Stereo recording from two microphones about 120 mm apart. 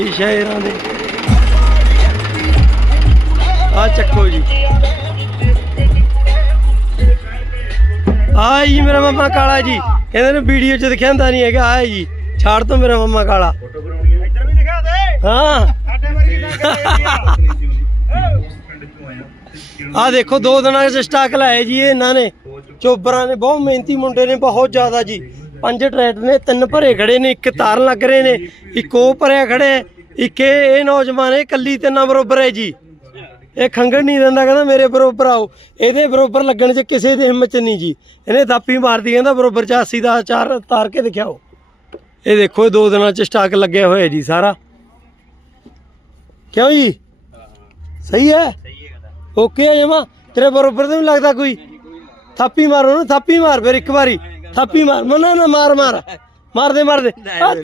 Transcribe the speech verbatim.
ਸ਼ਹਿਰਾਂ ਦੇ ਆ ਚੱਕੋ ਜੀ ਆ ਜੀ ਮੇਰਾ ਮਾਮਾ ਕਾਲਾ ਜੀ ਕਹਿੰਦੇ ਨੇ ਵੀਡੀਓ ਚ ਦਿਖਾਉਂਦਾ ਨਹੀਂ ਹੈਗਾ ਆ ਜੀ ਛੱਡ ਤੋਂ ਮੇਰਾ ਮਾਮਾ ਕਾਲਾ ਇੱਧਰ ਵੀ ਦਿਖਾ ਦੇ ਹਾਂ ਸਾਡੇ ਵਰਗੀ ਆ ਦੇਖੋ ਦੋ ਦਿਨਾਂ ਚ ਸਟਾਕ ਲਾਇਆ ਜੀ ਇਹਨਾਂ ਨੇ ਚੋਬਰਾਂ ਨੇ ਬਹੁਤ ਮਿਹਨਤੀ ਮੁੰਡੇ ਨੇ ਬਹੁਤ ਜ਼ਿਆਦਾ ਜੀ ਪੰਜ ਟਰੈਕਟਰ ਨੇ ਤਿੰਨ ਭਰੇ ਖੜੇ ਨੇ ਇੱਕ ਤਾਰਨ ਲੱਗ ਰਹੇ ਨੇ ਇੱਕ ਉਹ ਭਰਿਆ ਖੜੇ ਇੱਕ ਇਹ ਨੌਜਵਾਨ ਇਹ ਕੱਲੀ ਤਿੰਨਾਂ ਬਰੋਬਰ ਹੈ ਜੀ ਇਹ ਖੰਗਣ ਨਹੀਂ ਦਿੰਦਾ ਕਹਿੰਦਾ ਮੇਰੇ ਬਰੋਬਰ ਆਓ ਇਹਦੇ ਬਰੋਬਰ ਲੱਗਣ 'ਚ ਕਿਸੇ ਦੀ ਹਿੰਮਤ ਨਹੀਂ ਜੀ ਇਹਨੇ ਥਾਪੀ ਮਾਰਦੀ ਕਹਿੰਦਾ ਬਰੋਬਰ ਚਾਸੀ ਦਾ ਚਾਰ ਤਾਰ ਕੇ ਦਿਖਾਓ ਇਹ ਦੇਖੋ ਦੋ ਦਿਨਾਂ 'ਚ ਸਟਾਕ ਲੱਗਿਆ ਹੋਇਆ ਜੀ ਸਾਰਾ ਕਿਉਂ ਜੀ ਸਹੀ ਹੈ ਓਕੇ ਹੈ ਜਮਾ ਤੇਰੇ ਬਰੋਬਰ ਤਾਂ ਨਹੀਂ ਲੱਗਦਾ ਕੋਈ ਥਾਪੀ ਮਾਰੋ ਨਾ ਥਾਪੀ ਮਾਰ ਫਿਰ ਇੱਕ ਵਾਰੀ ਥਾਪੀ ਮਾਰ ਮਨਾ ਨਾ ਮਾਰ ਮਾਰ ਮਾਰ ਦੇ ਮਾਰ ਦੇ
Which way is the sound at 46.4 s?
35° left (ahead or behind).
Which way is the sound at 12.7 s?
15° left (ahead or behind).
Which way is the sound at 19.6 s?
Centre (ahead or behind).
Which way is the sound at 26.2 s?
30° left (ahead or behind).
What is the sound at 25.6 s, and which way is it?
A man's voice, 10° left (ahead or behind).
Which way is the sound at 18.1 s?
20° left (ahead or behind).